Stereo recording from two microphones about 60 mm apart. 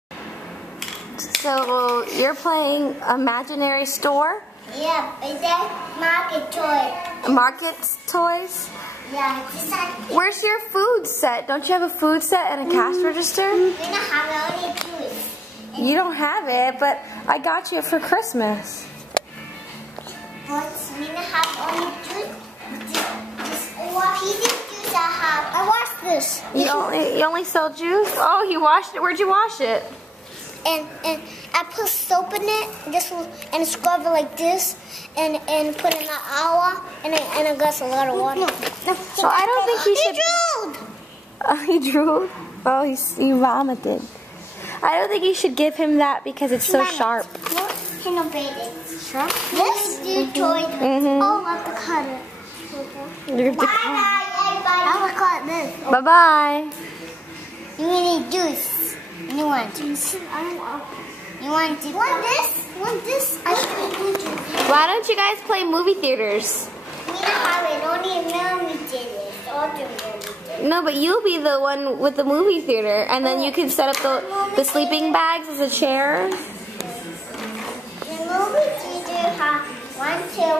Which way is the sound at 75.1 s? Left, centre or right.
Right.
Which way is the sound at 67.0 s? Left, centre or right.
Centre.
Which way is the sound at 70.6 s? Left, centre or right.
Right.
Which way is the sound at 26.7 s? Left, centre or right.
Left.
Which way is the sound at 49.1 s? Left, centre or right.
Centre.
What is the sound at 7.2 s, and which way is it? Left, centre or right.
A woman's voice, left.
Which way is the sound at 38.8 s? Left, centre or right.
Left.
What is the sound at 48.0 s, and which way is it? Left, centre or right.
A child's voice, left.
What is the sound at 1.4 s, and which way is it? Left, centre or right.
A woman's voice, left.